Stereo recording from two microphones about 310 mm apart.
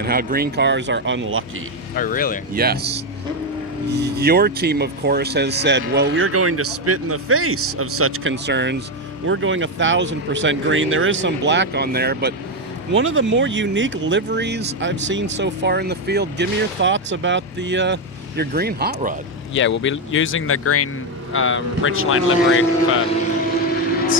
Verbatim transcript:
And how green cars are unlucky. Oh, really? Yes. Your team, of course, has said, well, we're going to spit in the face of such concerns. We're going a thousand percent green. There is some black on there, but one of the more unique liveries I've seen so far in the field. Give me your thoughts about the uh, your green hot rod. Yeah, we'll be using the green um, Ridgeline livery for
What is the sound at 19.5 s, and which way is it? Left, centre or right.
Speech, left.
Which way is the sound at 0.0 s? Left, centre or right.
Right.